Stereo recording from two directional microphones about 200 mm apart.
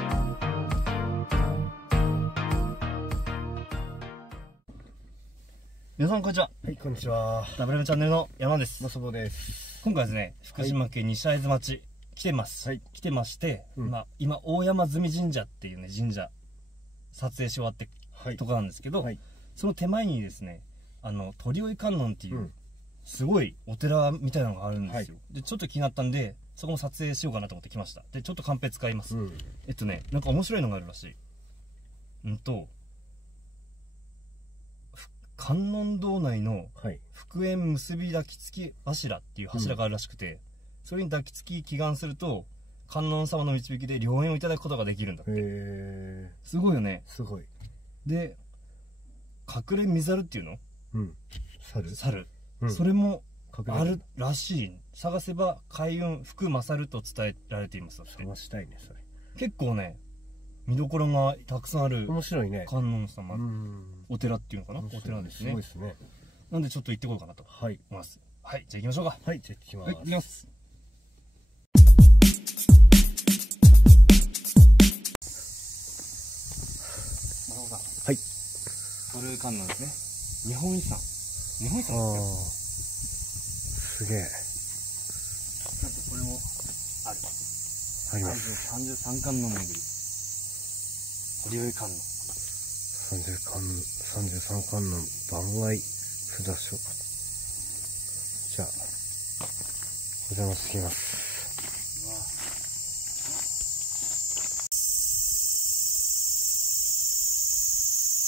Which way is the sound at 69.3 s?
10° left (ahead or behind).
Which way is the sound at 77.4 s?
15° right (ahead or behind).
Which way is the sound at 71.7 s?
Centre (ahead or behind).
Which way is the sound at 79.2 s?
25° right (ahead or behind).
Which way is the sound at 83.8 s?
15° right (ahead or behind).